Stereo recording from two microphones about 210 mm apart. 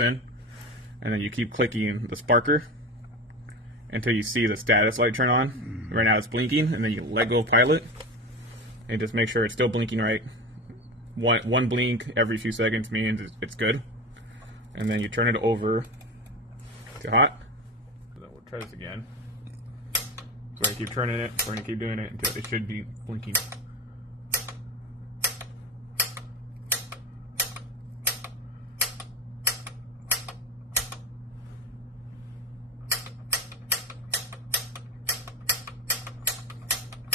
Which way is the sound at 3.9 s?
70° right (ahead or behind).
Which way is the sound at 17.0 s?
60° right (ahead or behind).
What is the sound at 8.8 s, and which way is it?
Speech, 60° right (ahead or behind).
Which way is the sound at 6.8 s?
60° right (ahead or behind).